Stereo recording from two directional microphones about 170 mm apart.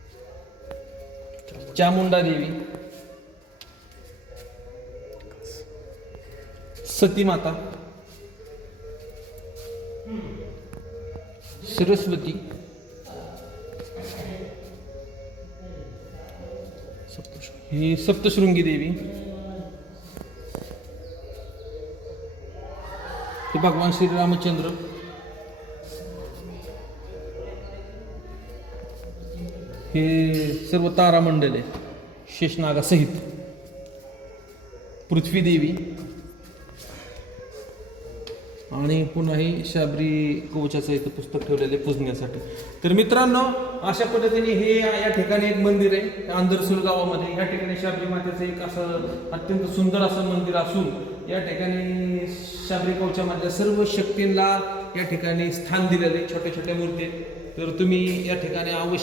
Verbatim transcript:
चामुंडा देवी, सती माता, सरस्वती, ही सप्तशृंगी देवी, हे भगवान श्री रामचंद्र, हे सर्व तारामंडल आहे शेषनागासहित, पृथ्वी देवी आणि पुन्हा ही शाबरी कवचाचं इथं पुस्तक ठेवलेले पुजण्यासाठी. तर मित्रांनो, अशा पद्धतीने हे या ठिकाणी एक मंदिर आहे आंदरसूल गावामध्ये. या ठिकाणी शाबरी मातेचं एक असं अत्यंत सुंदर असं मंदिर असून या ठिकाणी शाबरी कवचामधल्या सर्व शक्तींना या ठिकाणी स्थान दिलेले छोट्या छोट्या मूर्ती. तर तुम्ही या ठिकाणी अवश्य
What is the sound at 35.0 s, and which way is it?
A man's voice, 55° right (ahead or behind).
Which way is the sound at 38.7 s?
60° right (ahead or behind).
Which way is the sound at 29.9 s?
50° right (ahead or behind).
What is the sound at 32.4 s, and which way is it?
Speech, 50° right (ahead or behind).